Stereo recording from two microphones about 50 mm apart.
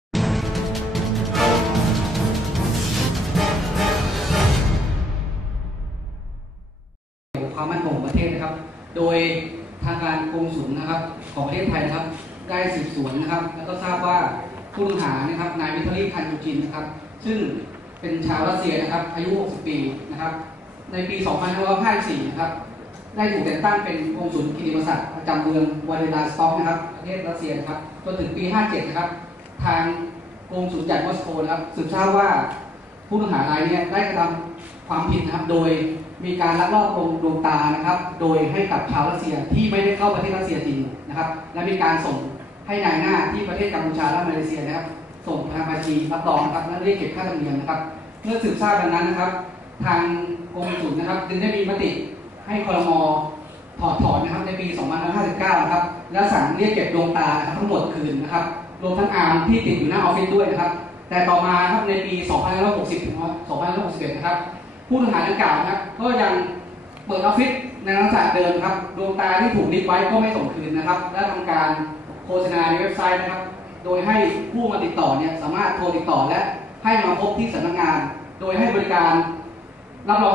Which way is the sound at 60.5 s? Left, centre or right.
Right.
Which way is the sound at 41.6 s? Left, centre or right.
Right.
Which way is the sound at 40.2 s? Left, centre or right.
Right.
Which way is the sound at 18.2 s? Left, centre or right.
Right.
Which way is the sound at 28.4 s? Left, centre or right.
Right.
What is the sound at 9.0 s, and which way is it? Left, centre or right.
A man's voice, right.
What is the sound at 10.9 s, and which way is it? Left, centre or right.
A man's voice, right.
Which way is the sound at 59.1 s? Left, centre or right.
Right.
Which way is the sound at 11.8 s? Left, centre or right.
Right.